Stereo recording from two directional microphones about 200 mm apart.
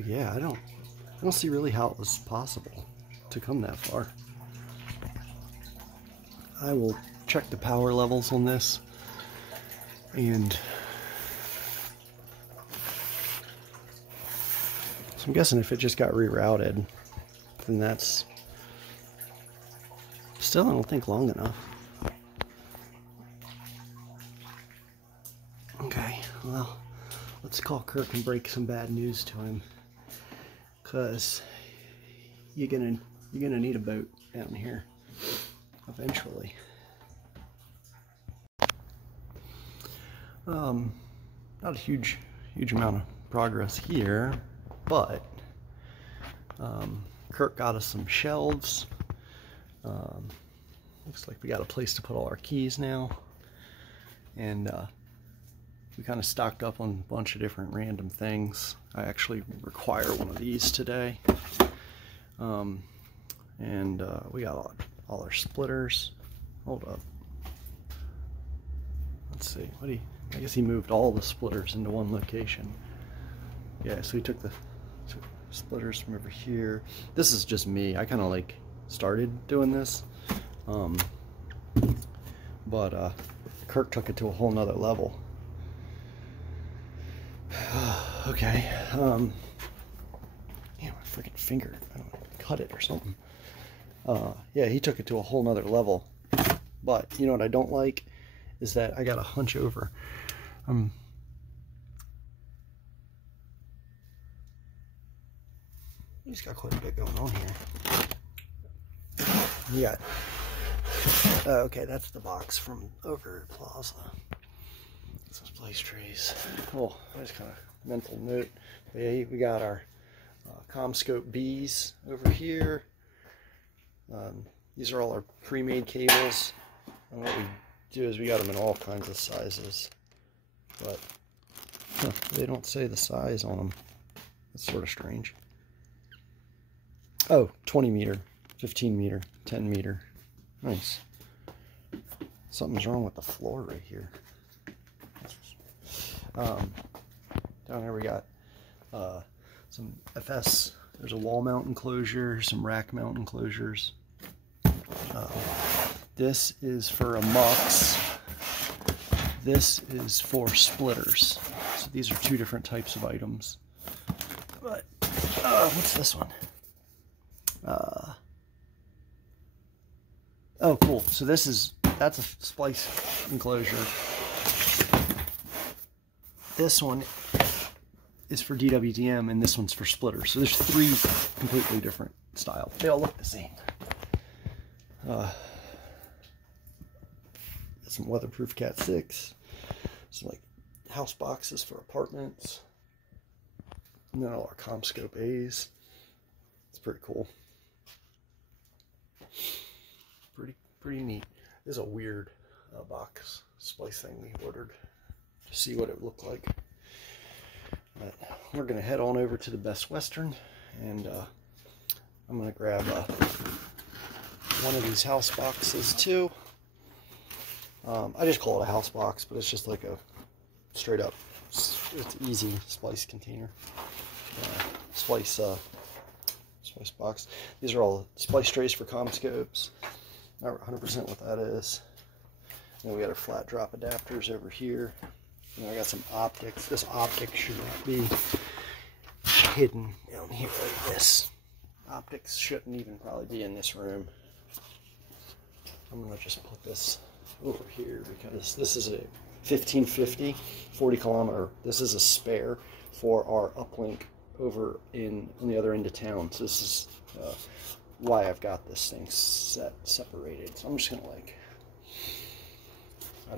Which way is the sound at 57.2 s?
10° right (ahead or behind).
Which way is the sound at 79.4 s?
30° right (ahead or behind).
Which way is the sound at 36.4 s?
10° right (ahead or behind).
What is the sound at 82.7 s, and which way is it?
Speech, 25° right (ahead or behind).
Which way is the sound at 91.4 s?
15° right (ahead or behind).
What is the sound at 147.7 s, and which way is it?
Speech, 10° right (ahead or behind).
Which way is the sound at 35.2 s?
10° right (ahead or behind).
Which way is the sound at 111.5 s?
15° right (ahead or behind).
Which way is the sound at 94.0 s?
10° right (ahead or behind).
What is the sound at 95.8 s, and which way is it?
Speech, 20° right (ahead or behind).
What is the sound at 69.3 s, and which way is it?
Speech, 15° right (ahead or behind).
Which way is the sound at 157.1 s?
10° right (ahead or behind).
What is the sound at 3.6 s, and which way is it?
Speech, 20° right (ahead or behind).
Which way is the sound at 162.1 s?
10° right (ahead or behind).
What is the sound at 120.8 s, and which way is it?
Speech, 20° right (ahead or behind).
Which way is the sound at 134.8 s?
20° right (ahead or behind).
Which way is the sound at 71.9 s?
15° right (ahead or behind).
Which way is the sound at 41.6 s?
20° right (ahead or behind).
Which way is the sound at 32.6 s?
15° right (ahead or behind).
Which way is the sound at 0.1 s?
35° right (ahead or behind).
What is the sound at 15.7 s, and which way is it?
Speech, 10° right (ahead or behind).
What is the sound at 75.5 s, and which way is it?
Speech, 35° right (ahead or behind).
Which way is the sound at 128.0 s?
10° right (ahead or behind).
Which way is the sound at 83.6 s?
15° right (ahead or behind).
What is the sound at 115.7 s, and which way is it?
Speech, 15° right (ahead or behind).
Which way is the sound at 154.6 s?
15° right (ahead or behind).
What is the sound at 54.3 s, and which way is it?
Speech, 10° right (ahead or behind).